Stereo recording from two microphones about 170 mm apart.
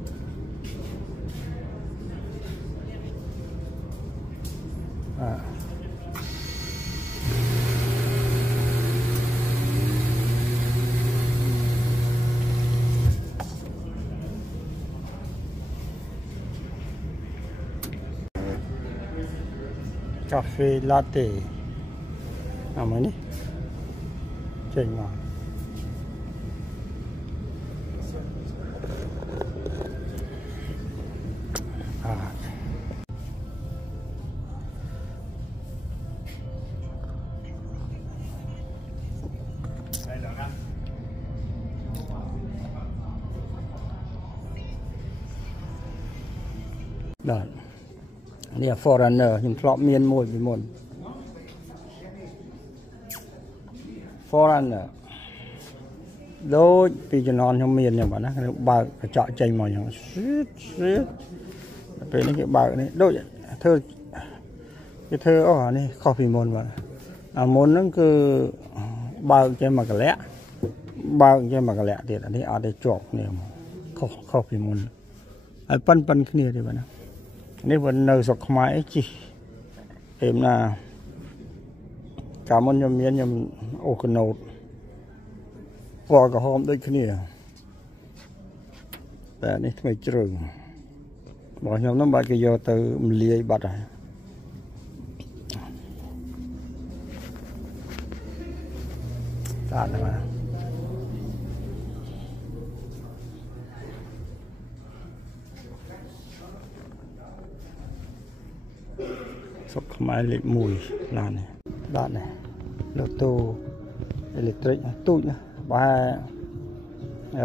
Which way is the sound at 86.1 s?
15° left (ahead or behind).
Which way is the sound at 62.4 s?
10° left (ahead or behind).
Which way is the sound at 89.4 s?
20° left (ahead or behind).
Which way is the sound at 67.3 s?
15° left (ahead or behind).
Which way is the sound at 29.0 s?
15° right (ahead or behind).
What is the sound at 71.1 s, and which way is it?
Speech, 10° left (ahead or behind).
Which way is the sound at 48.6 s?
25° left (ahead or behind).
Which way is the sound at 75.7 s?
30° left (ahead or behind).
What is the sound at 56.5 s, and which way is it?
Speech, 15° left (ahead or behind).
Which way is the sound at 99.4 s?
5° right (ahead or behind).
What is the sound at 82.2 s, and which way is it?
A man's voice, 10° left (ahead or behind).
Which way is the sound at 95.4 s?
5° left (ahead or behind).